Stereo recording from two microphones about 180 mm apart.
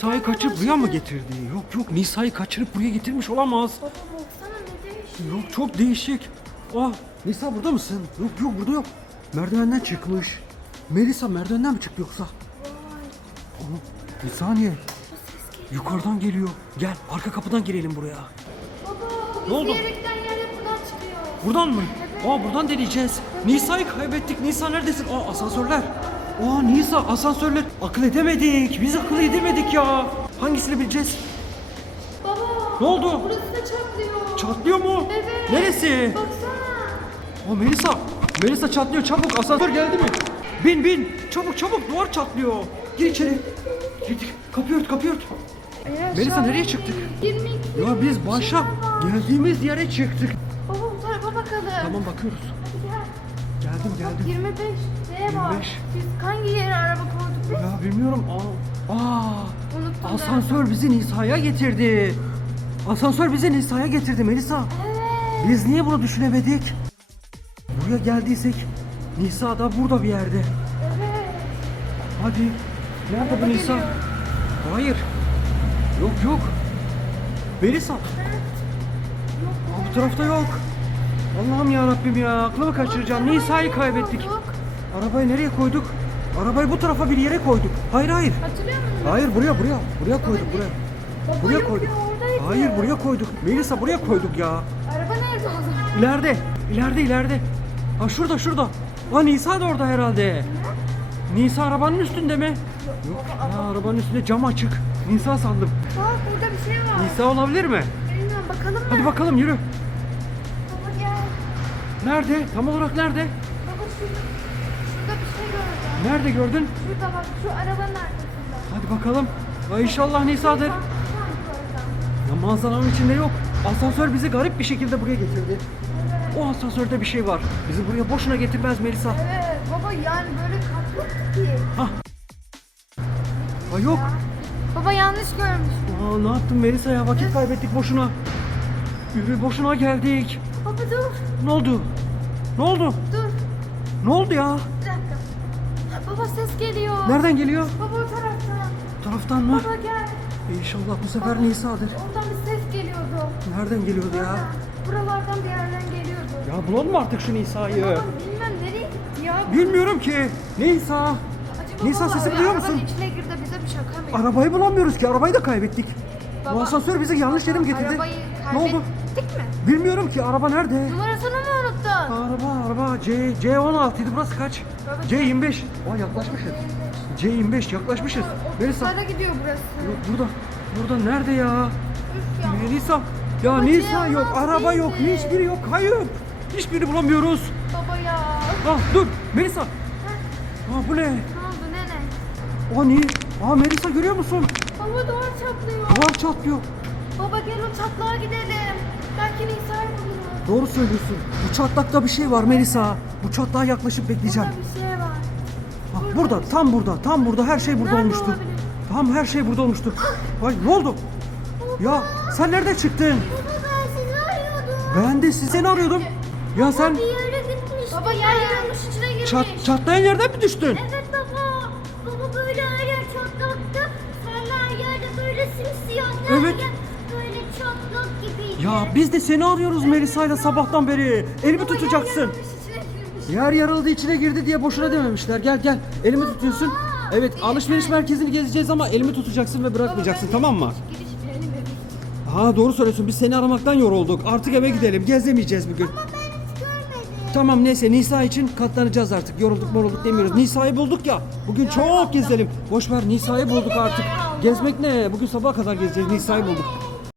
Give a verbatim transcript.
Nisa'yı kaçırıp buraya mı getirdi? Yok yok, Nisa'yı kaçırıp buraya getirmiş olamaz. Baba baksana ne değişik. Yok çok değişik. Ah, Nisa burada mısın? Yok yok burada yok. Merdivenden çıkmış. Melisa merdivenden mi çıktı yoksa? Vay. Bir saniye. Yukarıdan geliyor. Gel arka kapıdan girelim buraya. Baba, ne oldu? Bir yere giden yerde buradan çıkıyor. Buradan mı? Evet. Aa, buradan deneyeceğiz. Nisa'yı kaybettik. Nisa neredesin? Aa, asansörler. Aa, Nisa asansörler. Akıl edemedik. Biz akıl edemedik ya. Hangisini bileceğiz? Baba. Ne oldu? Burası da çatlıyor. Çatlıyor mu? Evet. Neresi? Baksana. Aa, Melisa. Melisa çatlıyor. Çabuk, asansör geldi mi? Bin bin. Çabuk çabuk, duvar çatlıyor. Gir içeri. Girdik. Kapıyı ört, kapıyı ört. Eğer Melisa nereye çıktık? Ya biz başa geldiğimiz yere çıktık. Baba bu tarafa bakalım. Tamam bakıyoruz. Hadi gel. Geldim geldim. yirmi beş D var. yirmi beş. Biz hangi yere araba koyduk biz? Ya bilmiyorum. Aa, aa Unuttum asansör ben. bizi Nisa'ya getirdi. Asansör bizi Nisa'ya getirdi Melisa. Evet. Biz niye bunu düşünemedik? Buraya geldiysek Nisa da burada bir yerde. Evet. Hadi. Nerede bu Nisa? Hayır. Yok yok. Melisa. Evet. Aa, bu tarafta yok. Allah'ım ya Rabbim ya. Aklımı kaçıracağım. Nisa'yı kaybettik. Arabayı nereye koyduk? Arabayı bu tarafa bir yere koyduk. Hayır hayır. Hatırlıyor musun? Hayır buraya buraya. Buraya koyduk buraya. Baba buraya koyduk. Ya, hayır buraya koyduk. Melisa buraya koyduk ya. Araba nerede o zaman? İleride. İleride ileride. Ha şurada şurada. Ha Nisa da orada herhalde. Ne? Nisa arabanın üstünde mi? Yok. Ha, arabanın üstünde, cam açık. Nisa sandım. Bak burada bir şey var. Nisa olabilir mi? Bilmiyorum, bakalım mı? Hadi bakalım, yürü. Baba gel. Nerede? Tam olarak nerede? Baba şurada, şurada bir şey gördüm. Nerede gördün? Şurada bak, şu arabanın arkasında. Hadi bakalım. Ay inşallah Nisa'dır. Ya manzaranın içinde yok. Asansör bizi garip bir şekilde buraya getirdi. Evet. O asansörde bir şey var. Bizi buraya boşuna getirmez Melisa. Evet baba, yani böyle kat yoktu ki. Hah. Ay yok. Ya. Baba yanlış görmüş. Aa, ne yaptın Melisa ya? Vakit evet. kaybettik boşuna. Yürü, boşuna geldik. Baba dur. Ne oldu? Ne oldu? Dur. Ne oldu ya? Bir dakika. Baba ses geliyor. Nereden geliyor? Baba o taraftan. Bu taraftan mı? Baba gel. E inşallah bu sefer baba, Nisa'dır. Oradan bir ses geliyordu. Nereden geliyordu buradan, ya? Buralardan bir yerden geliyordu. Ya bulalım mı artık şu Nisa'yı? Baba bilmem nereye gitti ya. Bilmiyorum ki. Nisa. Acaba Nisa sesi duyuyor musun? Arabanın içine girdi, bize bir şaka mı? Arabayı bulamıyoruz ki. Arabayı da kaybettik. Baba, bu asansör bizi yanlış yere mi getirdi? Arabayı kaybettik ne oldu? mi? Bilmiyorum ki. Araba nerede? Numarasını mı unuttun? Araba araba C C on altı idi. Burası kaç? Baba, C yirmi beş. Aa yaklaşmışız. C yirmi beş yaklaşmışız. Nereye gidiyor burası? Yok burada. Burada nerede ya? Üf ya. Nisa. Ya baba, Nisa yok. Araba yok. Hiçbiri yok. Kayıp. Hiçbirini bulamıyoruz. Baba ya. Ah dur. Melisa. Aa bu ne? Ne oldu nene? O ne? Aa Melisa görüyor musun? Baba duvar çatlıyor. Duvar çatlıyor. Baba gel o çatlağa gidelim. Belki Nisa'yı buluruz. Doğru söylüyorsun. Bu çatlakta bir şey var Melisa. Bu çatlağa yaklaşıp bekleyeceğim. Burada bir şey var. Bak burada, burada tam burada, tam burada her şey burada nerede olmuştu. Olabilir? Tam her şey burada olmuştu. Ay ne oldu? Baba. Ya sen nereden çıktın? Baba ben sizi arıyordum. Ben de sizi arıyordum. Ya baba, sen... bir yere gitmiştin. Baba yer yarılmış içine girmiş. Çat, çatlayan yerden mi düştün? Evet baba. Baba böyle her yer çatlaktı. Sonra her yerde böyle simsiyah. Evet. Yer, böyle çatlak gibiydi. Ya biz de seni arıyoruz evet, Melisa'yla sabahtan beri. Elimi baba, tutacaksın. Yer, yer yarıldı içine girdi diye boşuna dememişler. Gel gel elimi baba, tutuyorsun. Aa, evet alışveriş merkezini gezeceğiz ama elimi tutacaksın ve bırakmayacaksın baba, tamam mı? Ha doğru söylüyorsun, biz seni aramaktan yorulduk. Artık eve gidelim, gezemeyeceğiz bugün. Ama ben hiç görmedim. Tamam neyse, Nisa için katlanacağız artık. Yorulduk morulduk demiyoruz. Nisa'yı bulduk ya. Bugün ya çok ya. gezelim. Boş ver, Nisa'yı bulduk artık. Gezmek ne? Bugün sabaha kadar gezeceğiz. Nisa'yı bulduk.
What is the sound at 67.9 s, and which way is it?
Speech, 15° left (ahead or behind).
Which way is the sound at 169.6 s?
20° left (ahead or behind).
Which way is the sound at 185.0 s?
20° left (ahead or behind).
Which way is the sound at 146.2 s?
Centre (ahead or behind).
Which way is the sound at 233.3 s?
20° left (ahead or behind).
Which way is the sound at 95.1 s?
20° left (ahead or behind).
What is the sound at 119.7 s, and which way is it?
Speech, centre (ahead or behind).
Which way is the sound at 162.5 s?
20° left (ahead or behind).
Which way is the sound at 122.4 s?
Centre (ahead or behind).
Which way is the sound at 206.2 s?
20° left (ahead or behind).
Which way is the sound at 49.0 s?
10° left (ahead or behind).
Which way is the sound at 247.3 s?
55° left (ahead or behind).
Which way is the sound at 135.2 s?
5° left (ahead or behind).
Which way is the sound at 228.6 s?
Centre (ahead or behind).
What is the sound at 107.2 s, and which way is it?
Speech, centre (ahead or behind).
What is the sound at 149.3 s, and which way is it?
Speech, 5° left (ahead or behind).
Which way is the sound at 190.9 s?
10° left (ahead or behind).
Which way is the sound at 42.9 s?
5° left (ahead or behind).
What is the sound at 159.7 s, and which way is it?
Speech, centre (ahead or behind).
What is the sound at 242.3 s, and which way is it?
Speech, 45° left (ahead or behind).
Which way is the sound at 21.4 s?
5° right (ahead or behind).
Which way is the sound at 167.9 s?
5° left (ahead or behind).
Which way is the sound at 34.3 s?
Centre (ahead or behind).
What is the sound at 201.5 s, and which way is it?
Speech, 25° left (ahead or behind).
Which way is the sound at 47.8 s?
5° right (ahead or behind).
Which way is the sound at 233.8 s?
25° left (ahead or behind).